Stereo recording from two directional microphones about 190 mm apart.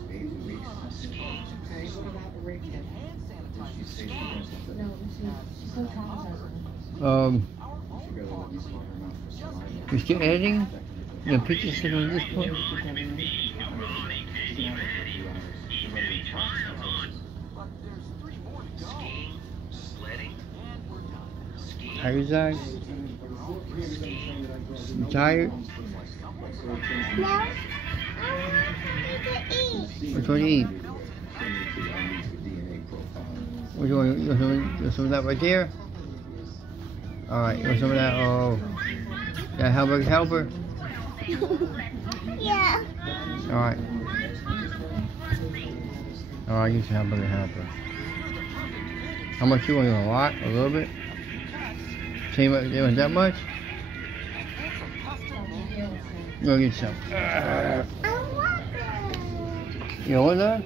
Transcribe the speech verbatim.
Eight weeks. Okay, what about Rick? No, she's so traumatized. Um, Mister Edding, the picture sitting on this point. Tired? You tired? No. What do you want to eat? What do you want? You want some, you want some of that right there? Alright, you want some of that? Oh. That hamburger helper? Yeah. Alright. Alright, use the hamburger helper. How much you want? You want a lot? A little bit? Same, you want that much? Go get some. Uh, you want that?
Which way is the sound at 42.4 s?
45° left (ahead or behind).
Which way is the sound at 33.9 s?
15° left (ahead or behind).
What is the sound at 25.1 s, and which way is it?
Speech, centre (ahead or behind).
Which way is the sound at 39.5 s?
10° left (ahead or behind).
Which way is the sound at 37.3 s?
5° left (ahead or behind).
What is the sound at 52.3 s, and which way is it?
Speech, 15° left (ahead or behind).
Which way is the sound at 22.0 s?
Centre (ahead or behind).